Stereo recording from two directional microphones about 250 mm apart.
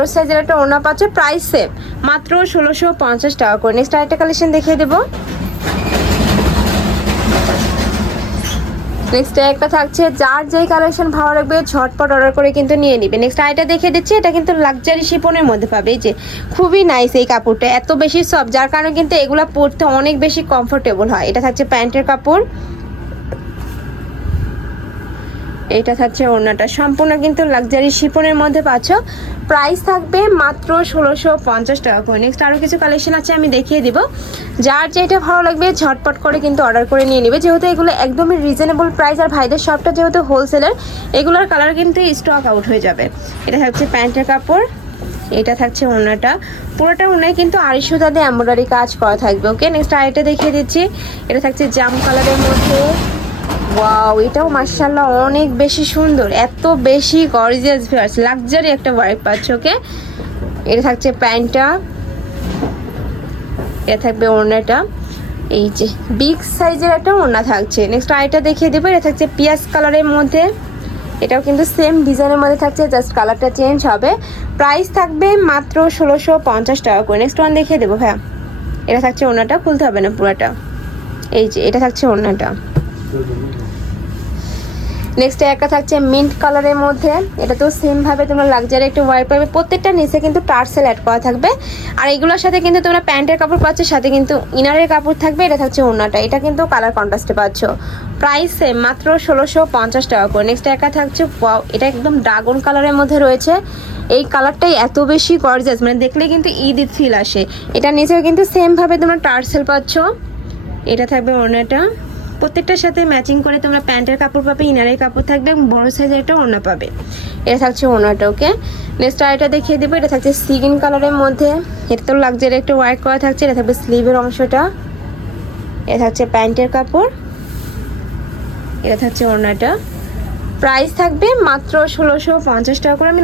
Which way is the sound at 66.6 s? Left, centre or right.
Centre.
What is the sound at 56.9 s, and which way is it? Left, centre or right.
Speech, centre.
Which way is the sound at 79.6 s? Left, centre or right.
Right.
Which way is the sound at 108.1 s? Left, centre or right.
Centre.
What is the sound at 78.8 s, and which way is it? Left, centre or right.
A woman's voice, centre.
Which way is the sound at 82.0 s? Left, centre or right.
Centre.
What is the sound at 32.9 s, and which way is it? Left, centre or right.
Speech, right.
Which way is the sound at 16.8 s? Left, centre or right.
Centre.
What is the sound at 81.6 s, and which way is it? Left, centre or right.
A woman's voice, centre.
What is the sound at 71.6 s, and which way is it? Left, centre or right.
Speech, centre.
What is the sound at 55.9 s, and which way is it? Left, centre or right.
Speech, centre.